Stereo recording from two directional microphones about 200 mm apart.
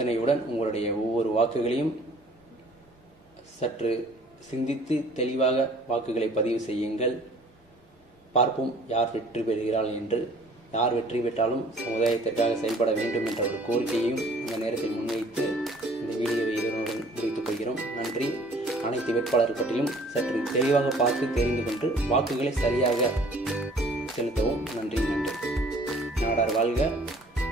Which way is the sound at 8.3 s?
35° left (ahead or behind).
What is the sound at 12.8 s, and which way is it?
A man's voice, 35° left (ahead or behind).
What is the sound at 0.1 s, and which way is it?
A man's voice, 30° left (ahead or behind).